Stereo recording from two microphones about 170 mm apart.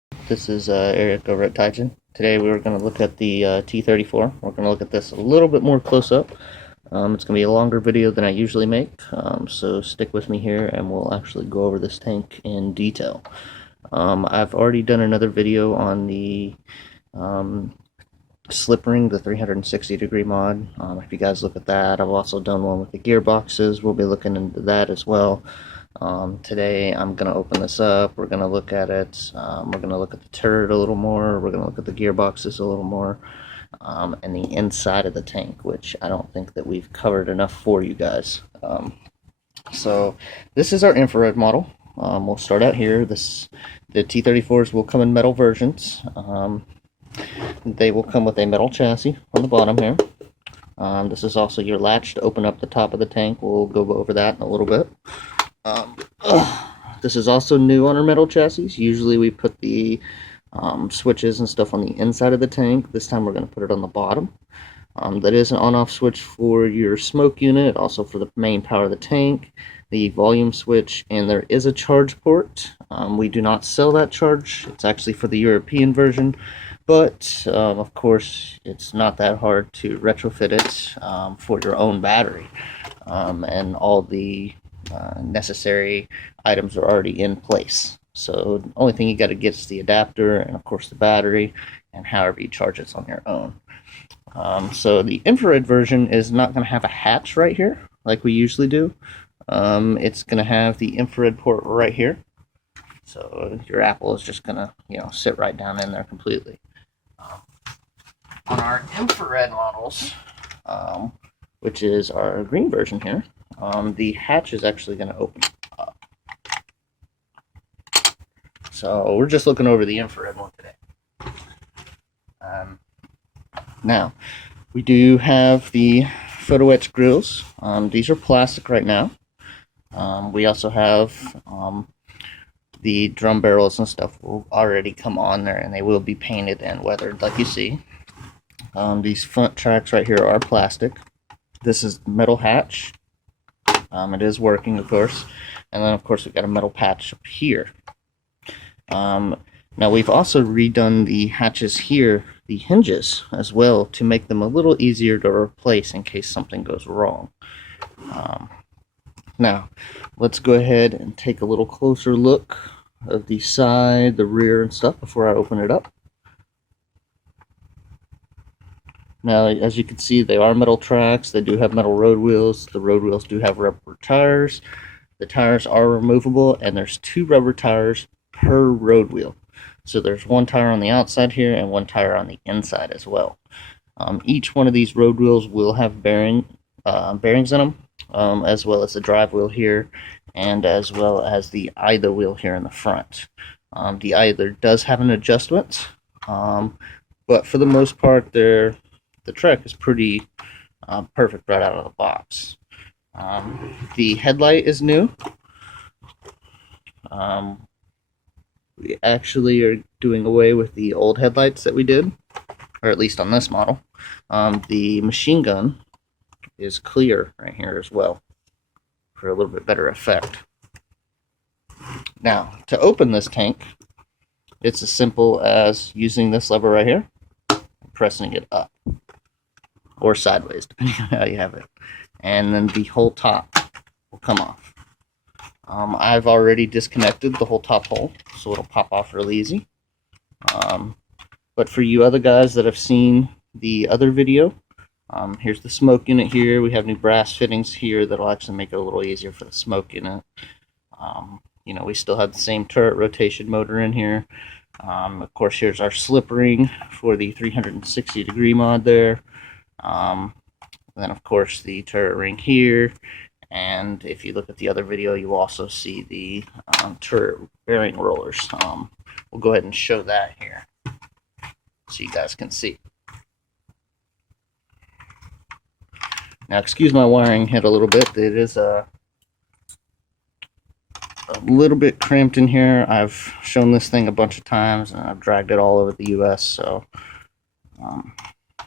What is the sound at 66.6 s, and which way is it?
Speech, 35° left (ahead or behind).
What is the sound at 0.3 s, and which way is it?
Speech, 50° left (ahead or behind).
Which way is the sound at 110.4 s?
55° left (ahead or behind).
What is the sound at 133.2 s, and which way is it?
Speech, 45° left (ahead or behind).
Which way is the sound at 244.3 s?
40° left (ahead or behind).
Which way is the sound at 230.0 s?
45° left (ahead or behind).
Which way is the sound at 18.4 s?
50° left (ahead or behind).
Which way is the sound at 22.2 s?
45° left (ahead or behind).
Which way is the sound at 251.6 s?
45° left (ahead or behind).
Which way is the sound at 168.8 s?
35° left (ahead or behind).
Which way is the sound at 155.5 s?
50° left (ahead or behind).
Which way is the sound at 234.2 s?
45° left (ahead or behind).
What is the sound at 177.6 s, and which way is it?
Speech, 45° left (ahead or behind).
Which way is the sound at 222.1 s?
50° left (ahead or behind).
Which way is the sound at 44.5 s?
50° left (ahead or behind).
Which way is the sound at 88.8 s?
45° left (ahead or behind).